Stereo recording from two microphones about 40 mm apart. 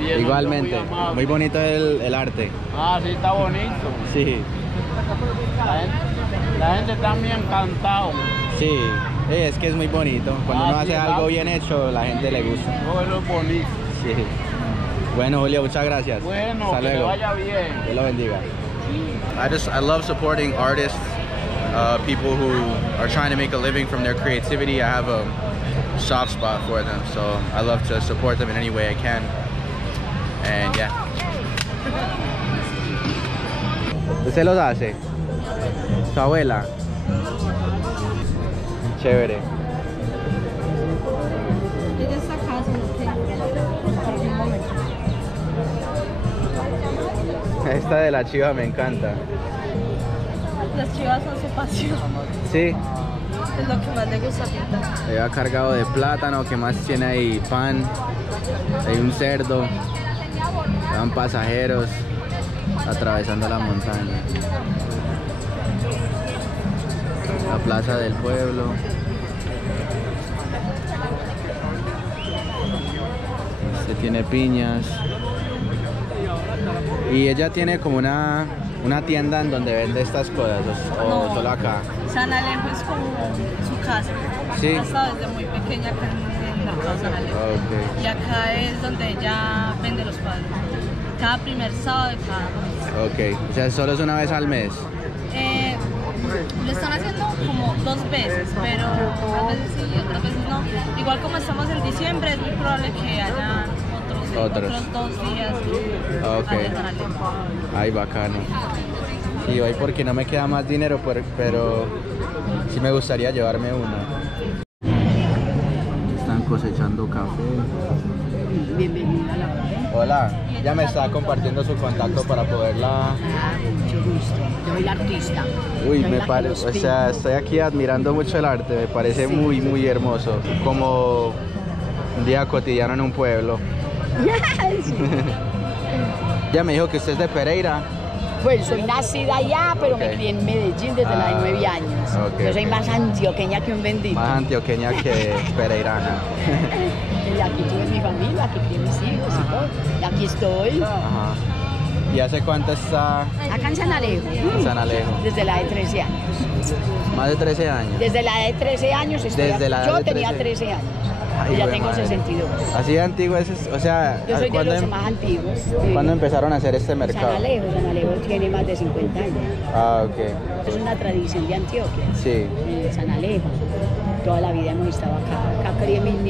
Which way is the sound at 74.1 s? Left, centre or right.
Right.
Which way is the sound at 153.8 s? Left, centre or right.
Centre.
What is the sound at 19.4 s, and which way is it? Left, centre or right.
Speech, centre.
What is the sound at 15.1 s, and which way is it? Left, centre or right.
Speech, left.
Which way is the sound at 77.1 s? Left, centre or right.
Right.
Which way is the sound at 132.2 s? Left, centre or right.
Centre.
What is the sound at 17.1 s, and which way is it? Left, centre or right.
Speech, left.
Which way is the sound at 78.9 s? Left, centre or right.
Right.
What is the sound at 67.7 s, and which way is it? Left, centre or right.
Speech, left.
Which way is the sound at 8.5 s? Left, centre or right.
Left.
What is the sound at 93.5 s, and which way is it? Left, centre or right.
Speech, left.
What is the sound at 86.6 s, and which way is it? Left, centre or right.
Speech, centre.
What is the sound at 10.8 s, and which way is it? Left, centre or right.
Speech, left.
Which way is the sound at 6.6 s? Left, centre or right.
Left.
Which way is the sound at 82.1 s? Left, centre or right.
Right.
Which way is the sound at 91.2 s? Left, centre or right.
Centre.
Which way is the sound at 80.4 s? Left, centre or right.
Right.